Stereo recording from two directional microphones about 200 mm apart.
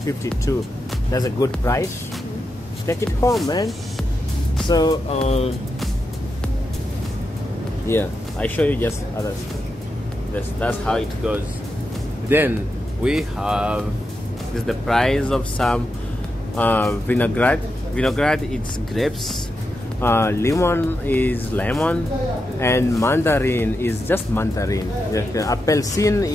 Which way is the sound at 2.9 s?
15° left (ahead or behind).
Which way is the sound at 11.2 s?
5° right (ahead or behind).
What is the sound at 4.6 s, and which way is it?
Speech, 20° left (ahead or behind).